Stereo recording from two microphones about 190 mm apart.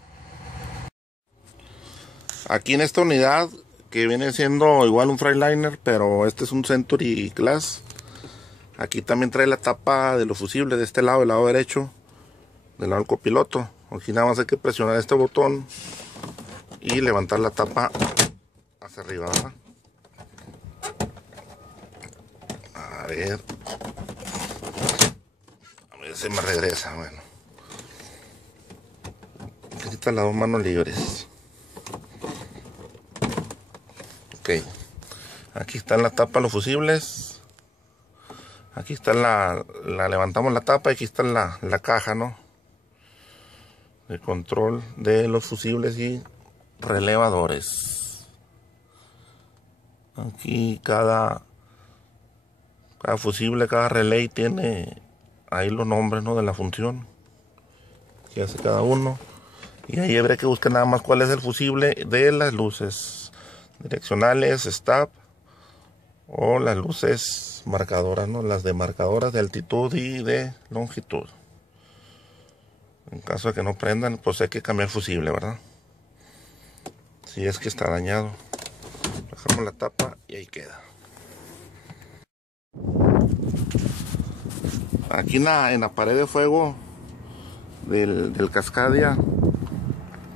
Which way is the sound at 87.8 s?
25° left (ahead or behind).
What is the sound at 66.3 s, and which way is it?
Speech, 5° left (ahead or behind).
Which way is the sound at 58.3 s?
30° right (ahead or behind).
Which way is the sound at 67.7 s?
20° right (ahead or behind).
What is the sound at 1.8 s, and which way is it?
Speech, centre (ahead or behind).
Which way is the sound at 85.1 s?
40° left (ahead or behind).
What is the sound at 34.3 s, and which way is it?
Speech, 5° left (ahead or behind).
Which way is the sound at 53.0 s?
10° left (ahead or behind).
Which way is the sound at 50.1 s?
30° left (ahead or behind).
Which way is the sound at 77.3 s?
Centre (ahead or behind).